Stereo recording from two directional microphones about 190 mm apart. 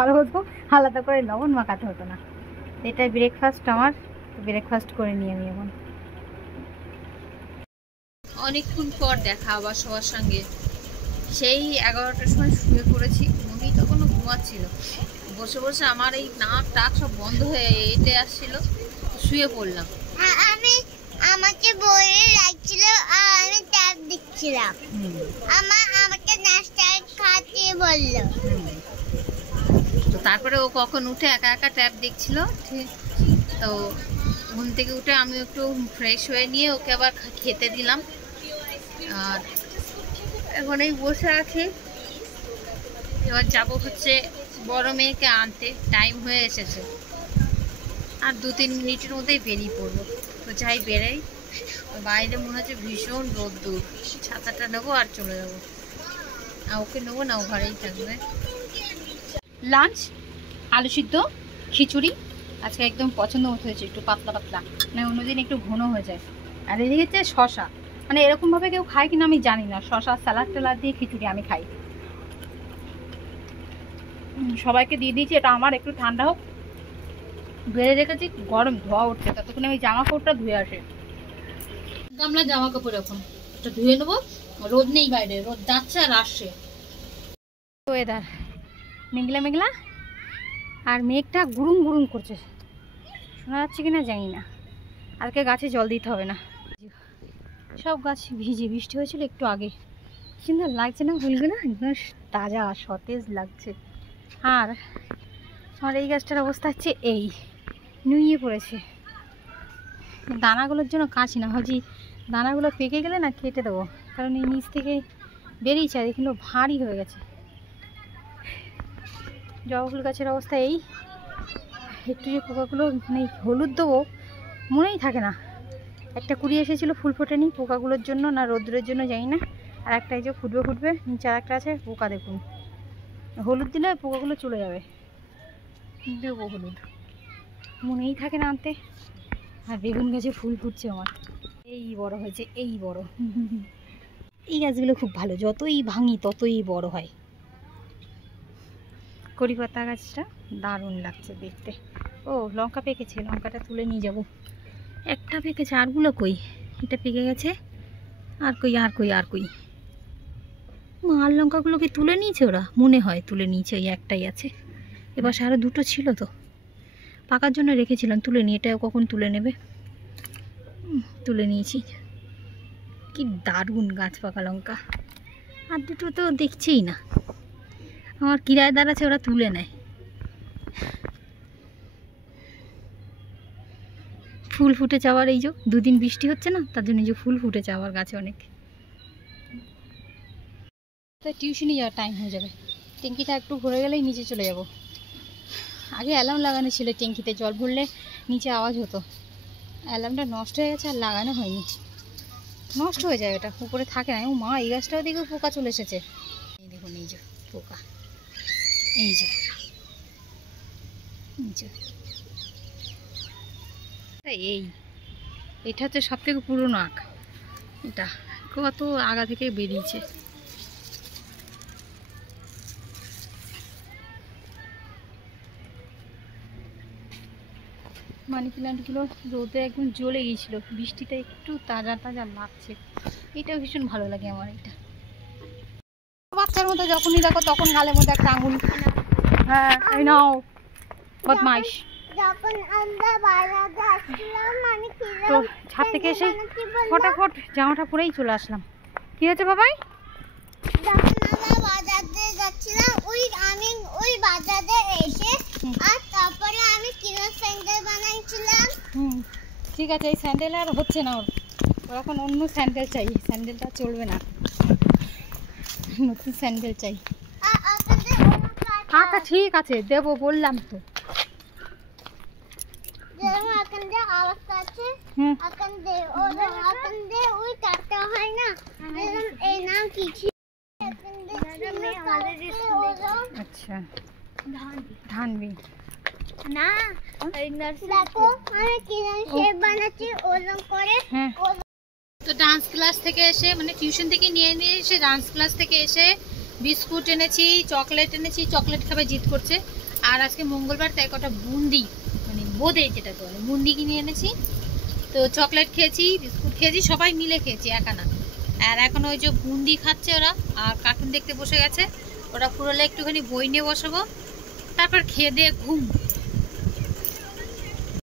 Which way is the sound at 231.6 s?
30° right (ahead or behind).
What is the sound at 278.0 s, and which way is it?
A child's voice, 45° right (ahead or behind).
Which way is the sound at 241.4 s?
25° right (ahead or behind).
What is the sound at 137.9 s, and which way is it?
Speech, 15° right (ahead or behind).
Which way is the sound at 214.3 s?
20° right (ahead or behind).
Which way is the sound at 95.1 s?
10° right (ahead or behind).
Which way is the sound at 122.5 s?
25° right (ahead or behind).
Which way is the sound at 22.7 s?
25° right (ahead or behind).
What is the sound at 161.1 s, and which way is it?
A woman's voice, 40° right (ahead or behind).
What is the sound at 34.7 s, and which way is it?
A woman's voice, 25° right (ahead or behind).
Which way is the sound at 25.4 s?
30° right (ahead or behind).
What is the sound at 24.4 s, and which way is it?
A woman's voice, 25° right (ahead or behind).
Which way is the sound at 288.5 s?
45° right (ahead or behind).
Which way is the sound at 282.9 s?
35° right (ahead or behind).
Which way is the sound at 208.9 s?
30° right (ahead or behind).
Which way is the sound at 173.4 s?
25° right (ahead or behind).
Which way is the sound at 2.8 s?
10° right (ahead or behind).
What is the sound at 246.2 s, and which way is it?
Child singing, 35° right (ahead or behind).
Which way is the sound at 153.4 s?
30° right (ahead or behind).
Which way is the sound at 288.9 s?
30° right (ahead or behind).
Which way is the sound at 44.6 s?
25° right (ahead or behind).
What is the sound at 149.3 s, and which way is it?
Speech, 15° right (ahead or behind).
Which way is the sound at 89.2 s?
15° right (ahead or behind).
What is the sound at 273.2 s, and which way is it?
Child singing, 35° right (ahead or behind).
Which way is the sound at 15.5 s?
20° right (ahead or behind).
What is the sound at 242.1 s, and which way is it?
Child singing, 40° right (ahead or behind).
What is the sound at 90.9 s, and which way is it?
A woman's voice, 10° right (ahead or behind).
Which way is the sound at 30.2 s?
30° right (ahead or behind).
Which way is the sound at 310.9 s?
Centre (ahead or behind).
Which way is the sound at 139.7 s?
20° right (ahead or behind).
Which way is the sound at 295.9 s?
Centre (ahead or behind).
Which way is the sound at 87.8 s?
15° right (ahead or behind).